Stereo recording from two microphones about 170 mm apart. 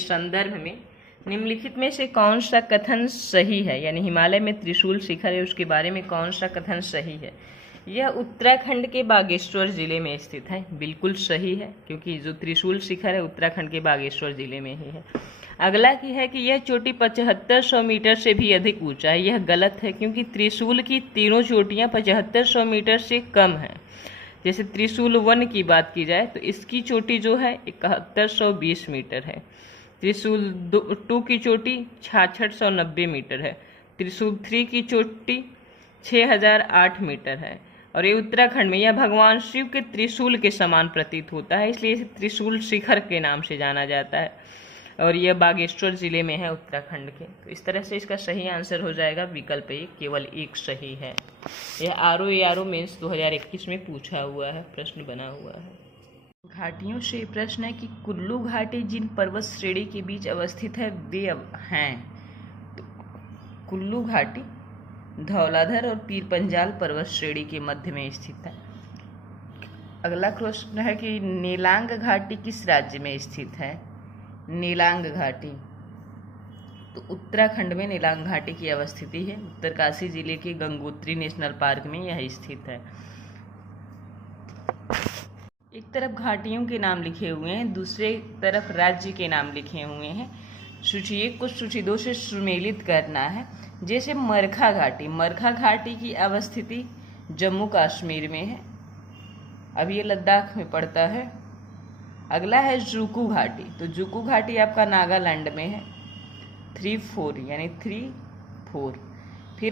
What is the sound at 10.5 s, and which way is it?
A woman's voice, 60° left (ahead or behind).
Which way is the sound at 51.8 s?
30° left (ahead or behind).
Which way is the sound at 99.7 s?
45° left (ahead or behind).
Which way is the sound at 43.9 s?
70° left (ahead or behind).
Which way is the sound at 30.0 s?
90° left.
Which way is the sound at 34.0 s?
90° left.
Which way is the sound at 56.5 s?
50° left (ahead or behind).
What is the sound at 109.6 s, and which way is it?
A woman's voice, 50° left (ahead or behind).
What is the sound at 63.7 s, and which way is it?
A man's voice, 55° left (ahead or behind).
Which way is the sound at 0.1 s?
50° left (ahead or behind).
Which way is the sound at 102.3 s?
45° left (ahead or behind).